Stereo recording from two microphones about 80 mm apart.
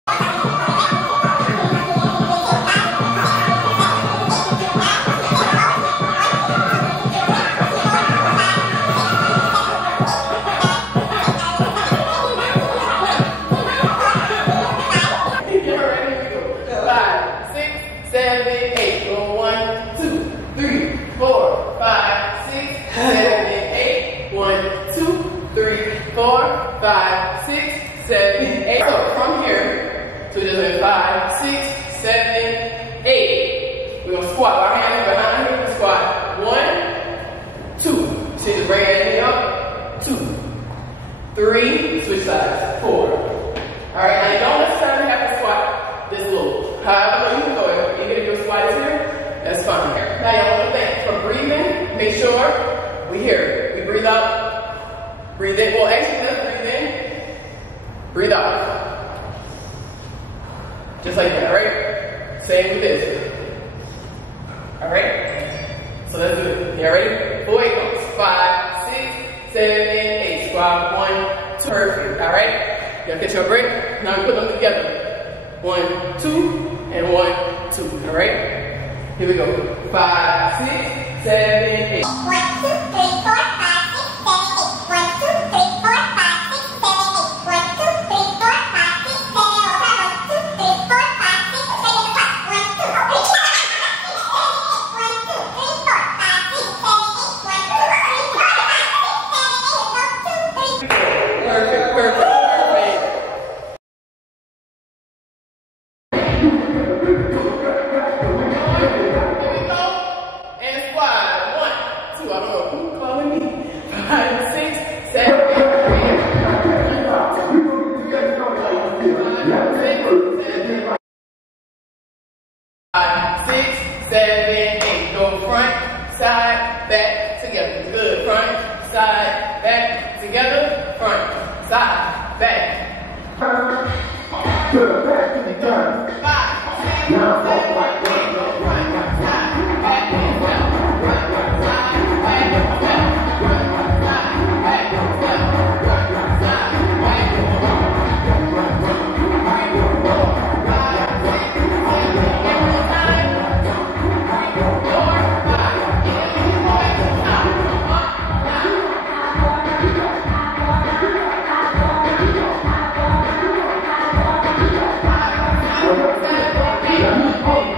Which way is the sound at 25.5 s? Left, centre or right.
Right.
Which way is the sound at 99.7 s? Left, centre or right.
Centre.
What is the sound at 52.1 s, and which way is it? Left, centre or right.
A man's voice, right.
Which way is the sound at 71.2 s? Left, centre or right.
Right.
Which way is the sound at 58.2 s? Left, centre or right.
Right.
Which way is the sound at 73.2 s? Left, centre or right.
Right.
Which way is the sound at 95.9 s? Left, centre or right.
Centre.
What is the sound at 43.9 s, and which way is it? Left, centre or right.
Speech, right.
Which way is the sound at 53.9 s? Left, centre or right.
Right.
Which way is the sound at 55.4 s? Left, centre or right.
Right.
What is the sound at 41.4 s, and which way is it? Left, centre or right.
Speech, right.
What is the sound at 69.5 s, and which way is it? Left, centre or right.
Mantra, right.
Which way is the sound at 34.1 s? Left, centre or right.
Right.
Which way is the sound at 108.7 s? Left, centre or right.
Right.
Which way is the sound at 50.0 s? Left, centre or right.
Right.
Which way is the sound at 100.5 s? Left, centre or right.
Right.